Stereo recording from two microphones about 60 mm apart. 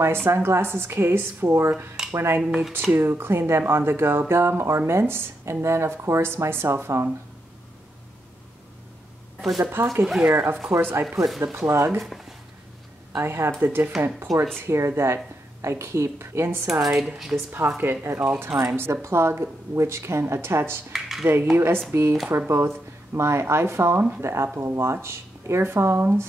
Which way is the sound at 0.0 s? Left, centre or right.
Right.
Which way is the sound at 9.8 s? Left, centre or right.
Right.